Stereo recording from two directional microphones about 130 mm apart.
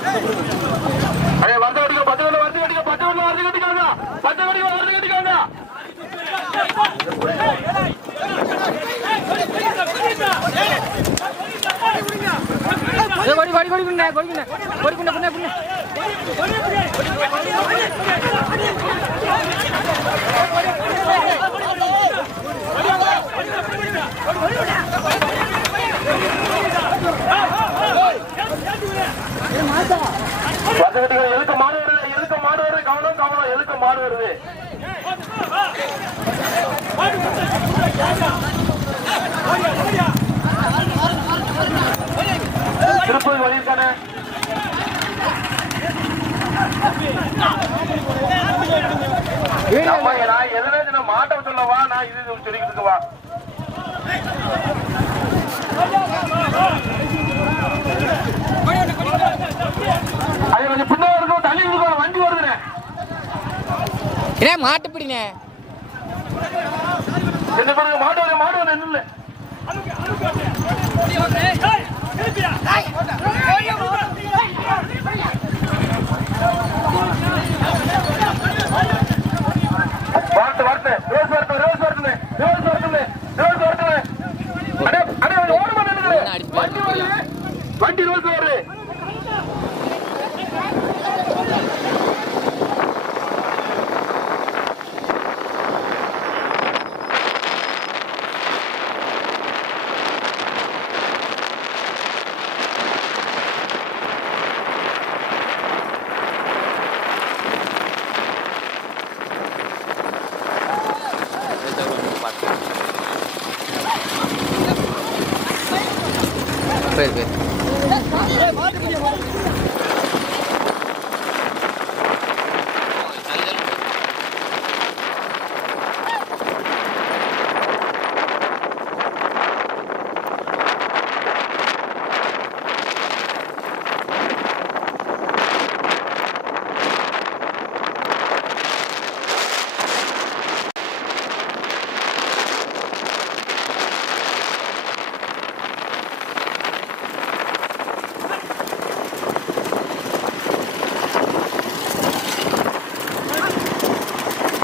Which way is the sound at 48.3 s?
5° left (ahead or behind).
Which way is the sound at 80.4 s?
20° right (ahead or behind).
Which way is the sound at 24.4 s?
10° right (ahead or behind).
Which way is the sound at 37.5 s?
10° right (ahead or behind).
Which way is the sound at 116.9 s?
15° right (ahead or behind).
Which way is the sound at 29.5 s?
20° right (ahead or behind).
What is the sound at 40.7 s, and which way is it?
Clip-clop, 35° right (ahead or behind).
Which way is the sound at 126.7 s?
20° left (ahead or behind).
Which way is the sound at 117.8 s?
30° right (ahead or behind).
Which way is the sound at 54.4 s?
15° right (ahead or behind).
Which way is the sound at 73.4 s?
5° right (ahead or behind).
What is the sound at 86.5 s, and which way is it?
Vehicle, 25° right (ahead or behind).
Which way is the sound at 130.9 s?
15° left (ahead or behind).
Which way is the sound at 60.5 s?
35° right (ahead or behind).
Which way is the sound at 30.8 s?
35° right (ahead or behind).